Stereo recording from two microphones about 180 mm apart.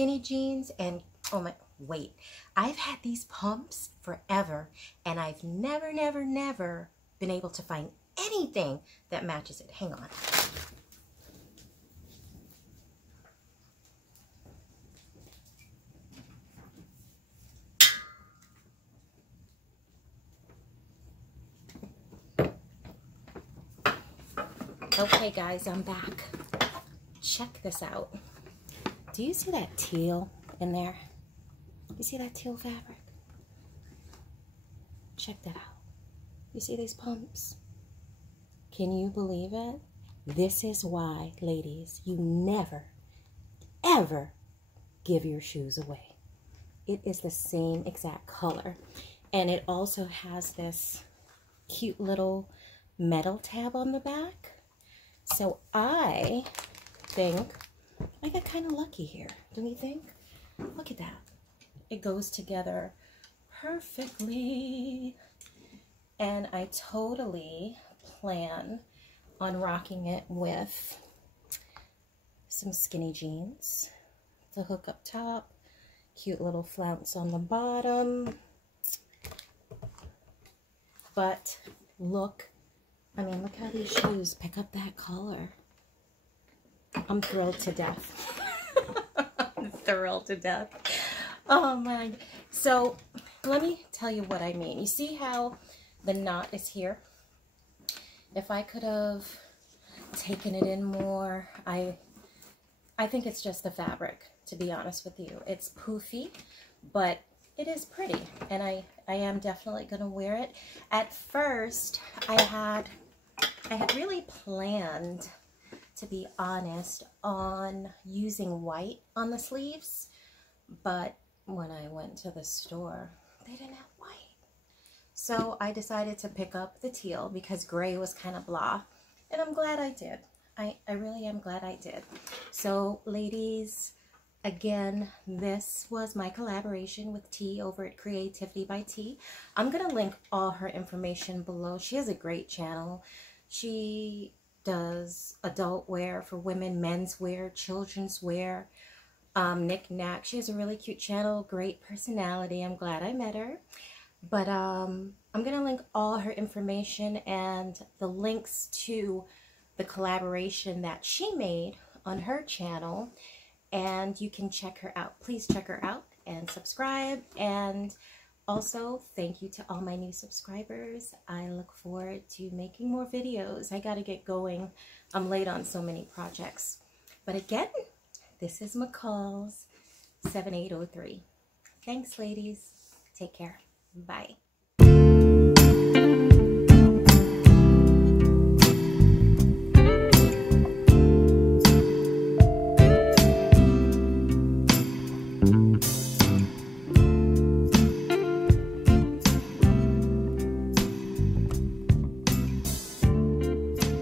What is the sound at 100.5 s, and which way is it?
Speech, centre (ahead or behind).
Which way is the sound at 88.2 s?
35° left (ahead or behind).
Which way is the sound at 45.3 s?
35° left (ahead or behind).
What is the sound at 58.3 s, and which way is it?
Speech, 35° left (ahead or behind).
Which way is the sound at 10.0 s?
20° right (ahead or behind).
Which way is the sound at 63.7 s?
35° left (ahead or behind).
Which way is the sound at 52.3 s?
40° left (ahead or behind).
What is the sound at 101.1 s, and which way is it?
A woman's voice, 25° left (ahead or behind).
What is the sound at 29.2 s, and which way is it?
A woman's voice, 35° left (ahead or behind).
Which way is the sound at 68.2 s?
35° left (ahead or behind).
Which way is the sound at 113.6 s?
10° left (ahead or behind).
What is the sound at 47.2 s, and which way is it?
A woman's voice, 30° left (ahead or behind).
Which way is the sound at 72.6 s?
45° left (ahead or behind).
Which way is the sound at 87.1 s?
25° left (ahead or behind).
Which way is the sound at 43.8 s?
35° left (ahead or behind).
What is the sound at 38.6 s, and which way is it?
A woman's voice, 35° left (ahead or behind).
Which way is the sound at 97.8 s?
25° left (ahead or behind).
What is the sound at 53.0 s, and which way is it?
Speech, 40° left (ahead or behind).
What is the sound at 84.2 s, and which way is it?
Speech, 45° left (ahead or behind).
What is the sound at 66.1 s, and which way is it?
Speech, 35° left (ahead or behind).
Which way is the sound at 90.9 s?
15° left (ahead or behind).